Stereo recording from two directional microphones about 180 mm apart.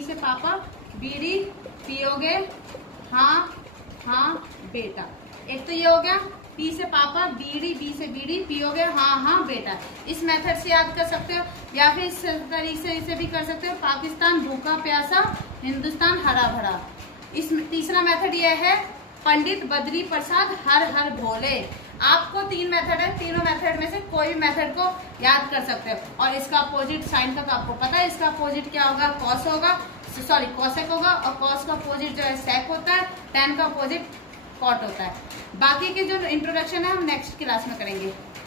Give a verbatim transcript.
से पापा बीड़ी पियोगे, हाँ हाँ बेटा। एक तो ये हो गया पी से पापा, बीड़ी, बी से बीड़ी, पियोगे, हाँ हाँ बेटा। इस मेथड से याद कर सकते हो या फिर इस तरीके से भी कर सकते हो, पाकिस्तान भूखा प्यासा, हिंदुस्तान हरा भरा। इस तीसरा मेथड ये है पंडित बद्री प्रसाद हर हर भोले। आपको तीन मेथड है, तीनों मेथड में से कोई भी मेथड को याद कर सकते हो। और इसका अपोजिट साइन का आपको पता है, इसका अपोजिट क्या होगा, कॉस होगा, सॉरी कॉसेक होगा। और कॉस का अपोजिट जो है सेक होता है, टेन का अपोजिट कॉट होता है। बाकी के जो इंट्रोडक्शन है हम नेक्स्ट क्लास में करेंगे।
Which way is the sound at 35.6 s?
55° left (ahead or behind).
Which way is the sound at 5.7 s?
60° left (ahead or behind).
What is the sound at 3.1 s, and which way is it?
A woman's voice, 50° left (ahead or behind).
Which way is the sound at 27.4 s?
55° left (ahead or behind).